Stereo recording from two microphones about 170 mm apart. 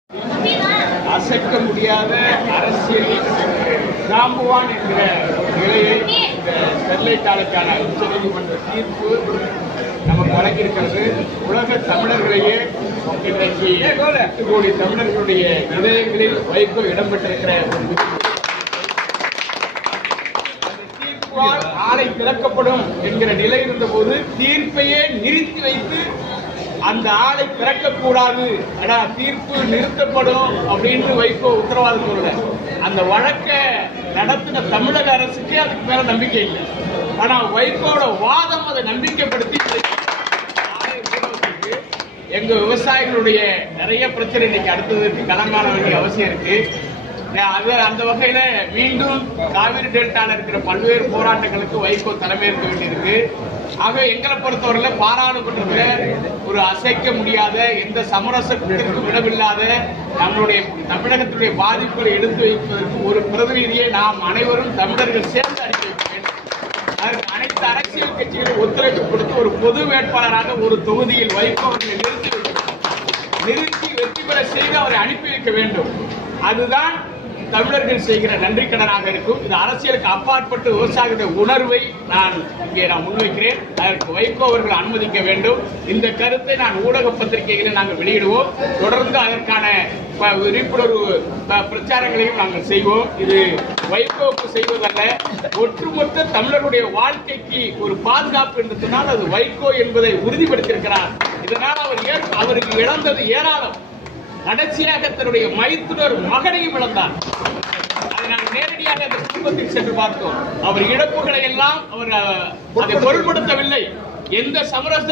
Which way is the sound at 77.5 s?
15° right (ahead or behind).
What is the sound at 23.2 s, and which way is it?
A woman's voice, 20° right (ahead or behind).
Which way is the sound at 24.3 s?
20° right (ahead or behind).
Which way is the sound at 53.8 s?
20° right (ahead or behind).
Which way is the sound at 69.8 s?
15° right (ahead or behind).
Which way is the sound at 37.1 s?
15° right (ahead or behind).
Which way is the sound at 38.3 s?
20° right (ahead or behind).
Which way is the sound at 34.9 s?
20° right (ahead or behind).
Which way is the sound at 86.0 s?
15° right (ahead or behind).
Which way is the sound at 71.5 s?
35° right (ahead or behind).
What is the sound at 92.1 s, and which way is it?
Speech, 15° right (ahead or behind).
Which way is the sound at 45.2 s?
15° right (ahead or behind).